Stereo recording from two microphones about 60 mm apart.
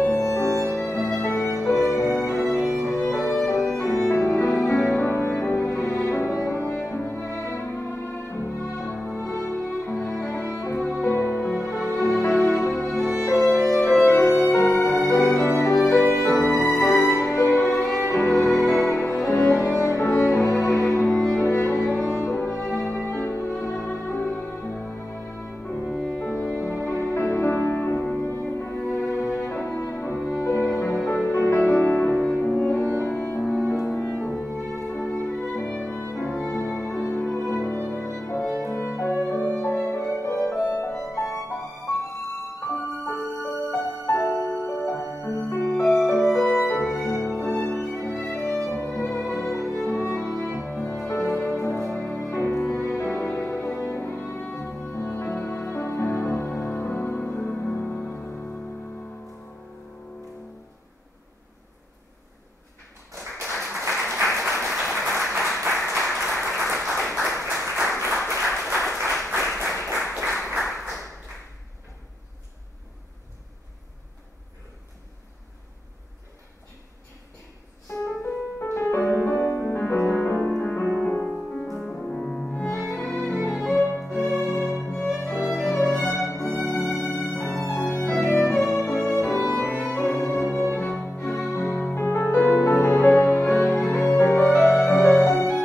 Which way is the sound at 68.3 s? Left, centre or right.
Right.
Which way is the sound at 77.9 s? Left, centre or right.
Left.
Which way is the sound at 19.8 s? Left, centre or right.
Left.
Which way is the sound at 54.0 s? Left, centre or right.
Left.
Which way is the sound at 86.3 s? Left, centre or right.
Left.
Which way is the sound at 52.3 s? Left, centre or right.
Left.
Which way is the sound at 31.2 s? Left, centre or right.
Left.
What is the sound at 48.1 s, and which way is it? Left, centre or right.
Music, centre.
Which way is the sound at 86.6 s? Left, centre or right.
Centre.